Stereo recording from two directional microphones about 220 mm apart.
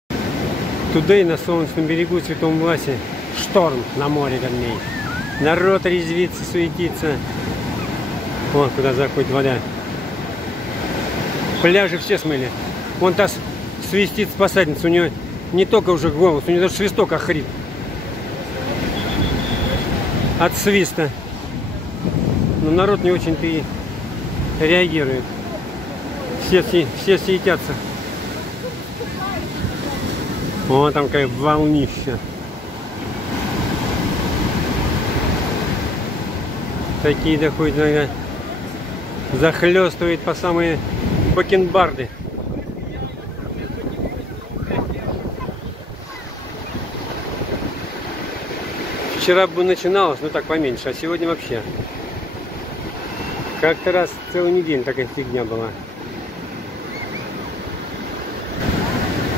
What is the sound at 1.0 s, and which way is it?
Speech, 5° left (ahead or behind).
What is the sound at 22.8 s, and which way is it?
Speech, centre (ahead or behind).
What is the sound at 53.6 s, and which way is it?
Speech, 5° left (ahead or behind).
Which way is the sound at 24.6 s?
5° left (ahead or behind).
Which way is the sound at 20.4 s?
Centre (ahead or behind).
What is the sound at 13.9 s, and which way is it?
Speech, 5° left (ahead or behind).